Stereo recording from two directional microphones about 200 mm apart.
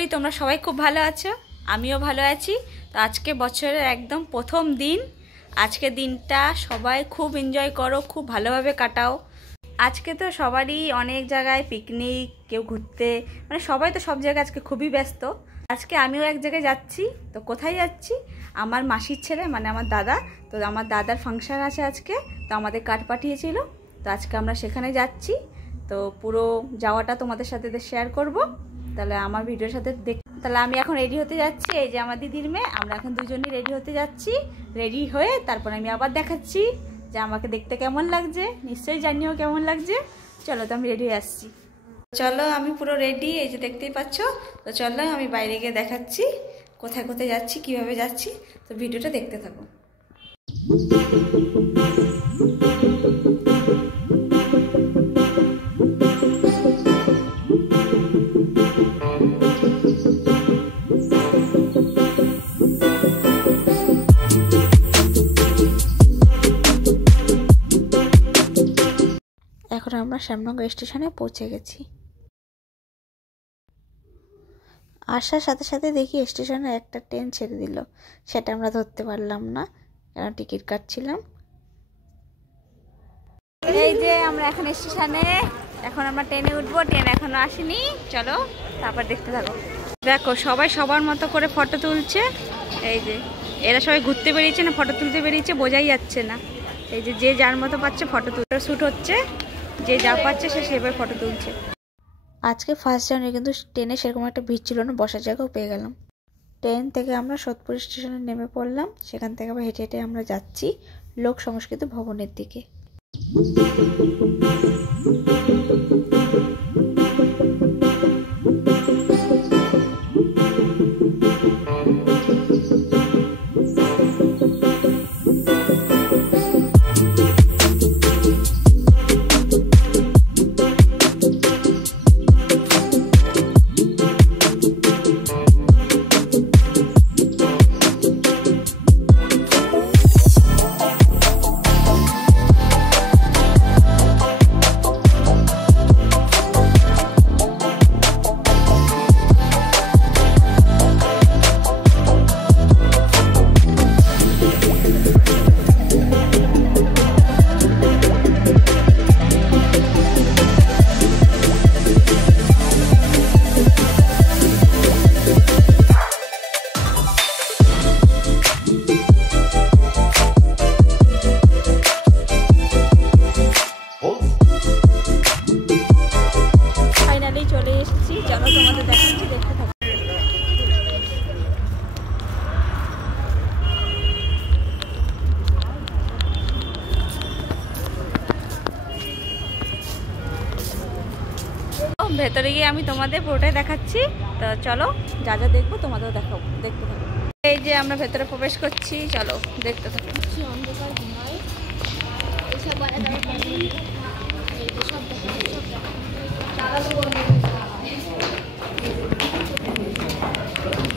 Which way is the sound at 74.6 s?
15° left (ahead or behind).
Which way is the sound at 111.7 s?
20° left (ahead or behind).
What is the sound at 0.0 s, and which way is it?
A woman's voice, centre (ahead or behind).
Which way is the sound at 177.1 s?
20° right (ahead or behind).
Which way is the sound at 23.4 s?
15° right (ahead or behind).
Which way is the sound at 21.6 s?
Centre (ahead or behind).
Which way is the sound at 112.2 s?
5° right (ahead or behind).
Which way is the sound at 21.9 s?
15° right (ahead or behind).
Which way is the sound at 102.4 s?
20° left (ahead or behind).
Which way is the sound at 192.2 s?
5° right (ahead or behind).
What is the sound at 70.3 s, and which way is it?
Speech, 20° left (ahead or behind).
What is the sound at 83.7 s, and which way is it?
A child's voice, 20° right (ahead or behind).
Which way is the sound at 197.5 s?
10° right (ahead or behind).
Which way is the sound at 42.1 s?
Centre (ahead or behind).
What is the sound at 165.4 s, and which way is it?
Music, centre (ahead or behind).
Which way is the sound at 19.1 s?
Centre (ahead or behind).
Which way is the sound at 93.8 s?
10° right (ahead or behind).